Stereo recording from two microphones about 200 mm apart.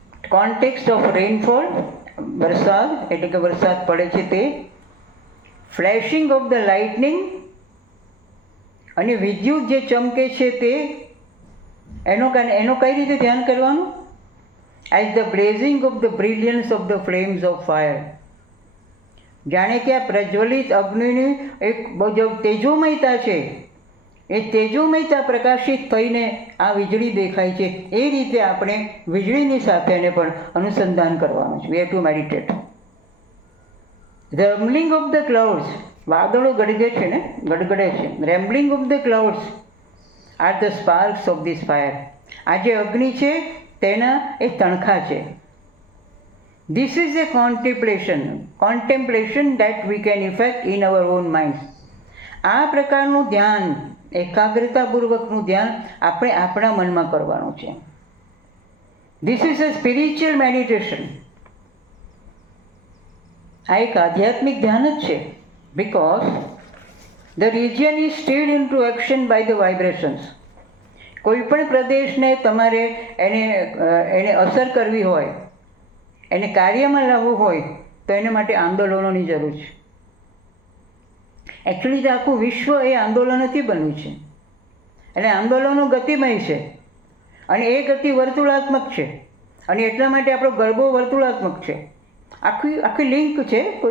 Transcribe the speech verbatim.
Context of rainfall, વરસાદ એટલે કે વરસાદ પડે છે તે, ફ્લેશિંગ ઓફ ધ લાઇટનિંગ અને વિદ્યુત જે ચમકે છે તે, એનો એનો કઈ રીતે ધ્યાન કરવાનું? As the બ્લેઝિંગ of the બ્રિલિયન્સ of the ફ્લેમ્સ of fire, જાણે કે આ પ્રજ્વલિત અગ્નિની એક બહુ તેજોમયતા છે, એ તેજોમયતા પ્રકાશિત થઈને આ વીજળી દેખાય છે. એ રીતે આપણે વીજળીની સાથે એને પણ અનુસંધાન કરવાનું છે. We have to meditate. રેમ્બલિંગ of the clouds, વાદળો ગડગે છે ને, ગડગડે છે. રેમ્બલિંગ of the clouds are the sparks of this fire, આ જે અગ્નિ છે તેના એ તણખા છે. This is A કોન્ટેમ્પ્લેશન કોન્ટેમ્પ્લેશન that we can effect in our on mind. આ પ્રકારનું ધ્યાન, એકાગ્રતાપૂર્વકનું ધ્યાન આપણે આપણા મનમાં કરવાનું છે. This is a spiritual meditation. આ એક આધ્યાત્મિક ધ્યાન જ છે. Because the region is સ્ટીર્ડ in two action by the vibrations. કોઈ પણ પ્રદેશને તમારે એને એને અસર કરવી હોય, એને કાર્યમાં લાવવું હોય તો એના માટે આંદોલનોની જરૂર છે. એકચ્યુઅલી તો આખું વિશ્વ એ આંદોલનોથી બન્યું છે, એટલે આંદોલનો ગતિમય છે અને એ ગતિ વર્તુળાત્મક છે, અને એટલા માટે આપણો ગરબો વર્તુળાત્મક છે. આખી આખી લિંક છે.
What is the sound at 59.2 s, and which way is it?
Speech, 55° right (ahead or behind).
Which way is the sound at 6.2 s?
55° right (ahead or behind).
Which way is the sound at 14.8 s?
50° right (ahead or behind).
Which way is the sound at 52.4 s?
55° right (ahead or behind).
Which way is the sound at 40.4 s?
60° right (ahead or behind).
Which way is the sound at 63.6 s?
55° right (ahead or behind).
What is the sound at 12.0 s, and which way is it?
A woman's voice, 55° right (ahead or behind).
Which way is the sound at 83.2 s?
55° right (ahead or behind).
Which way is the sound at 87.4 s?
55° right (ahead or behind).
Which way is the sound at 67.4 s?
55° right (ahead or behind).